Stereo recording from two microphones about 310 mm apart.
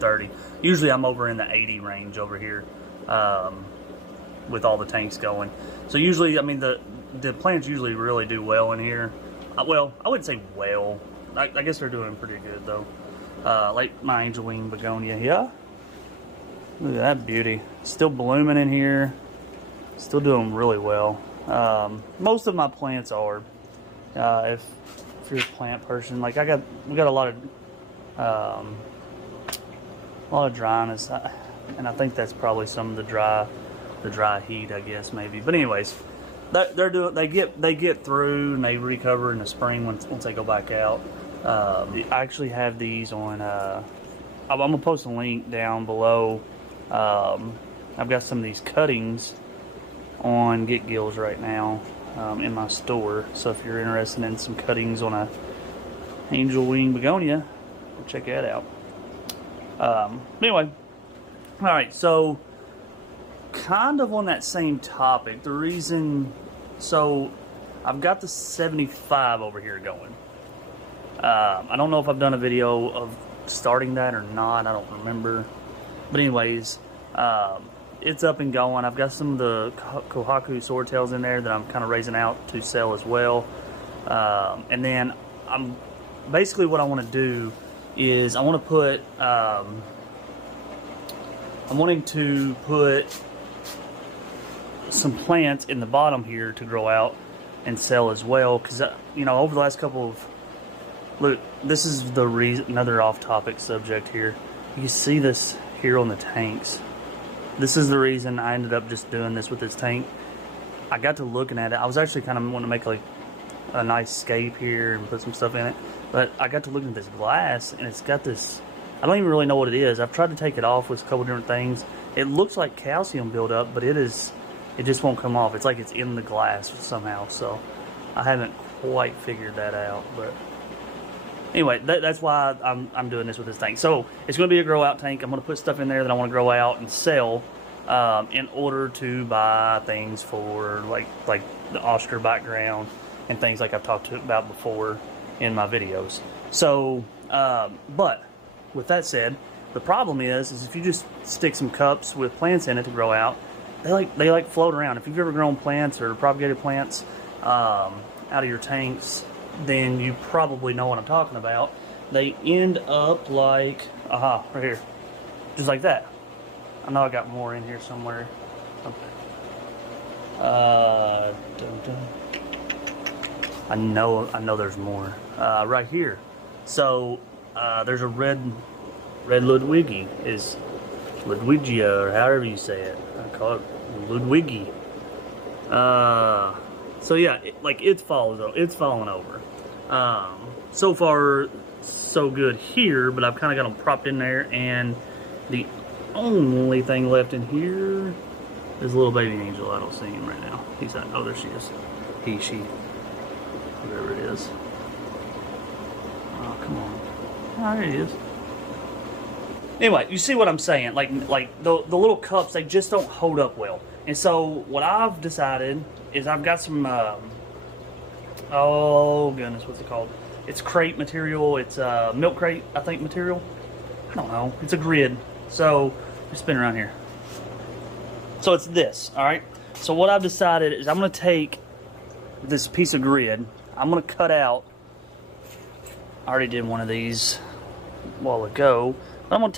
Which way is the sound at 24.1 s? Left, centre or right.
Centre.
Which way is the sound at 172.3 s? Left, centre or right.
Centre.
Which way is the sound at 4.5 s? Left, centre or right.
Centre.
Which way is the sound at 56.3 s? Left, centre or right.
Centre.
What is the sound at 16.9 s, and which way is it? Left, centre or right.
Speech, centre.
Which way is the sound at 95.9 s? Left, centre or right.
Centre.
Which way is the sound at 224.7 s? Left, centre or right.
Centre.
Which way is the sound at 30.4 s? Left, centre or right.
Centre.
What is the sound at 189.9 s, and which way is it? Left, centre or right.
Speech, centre.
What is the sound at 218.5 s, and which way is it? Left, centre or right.
Speech, centre.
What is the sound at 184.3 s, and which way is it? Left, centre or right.
Speech, centre.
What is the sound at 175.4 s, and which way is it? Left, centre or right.
Speech, centre.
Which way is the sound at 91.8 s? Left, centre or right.
Centre.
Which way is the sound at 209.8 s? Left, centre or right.
Centre.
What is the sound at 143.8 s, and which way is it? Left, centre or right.
Speech, centre.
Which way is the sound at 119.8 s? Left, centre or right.
Centre.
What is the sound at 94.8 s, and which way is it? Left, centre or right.
Speech, centre.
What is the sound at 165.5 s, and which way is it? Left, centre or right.
Speech, centre.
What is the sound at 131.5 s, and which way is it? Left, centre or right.
Speech, centre.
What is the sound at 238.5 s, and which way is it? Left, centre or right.
Speech, centre.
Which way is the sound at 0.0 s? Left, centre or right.
Centre.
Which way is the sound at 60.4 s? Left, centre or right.
Centre.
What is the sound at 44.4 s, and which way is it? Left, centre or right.
A man's voice, centre.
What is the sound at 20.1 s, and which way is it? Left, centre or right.
Speech, centre.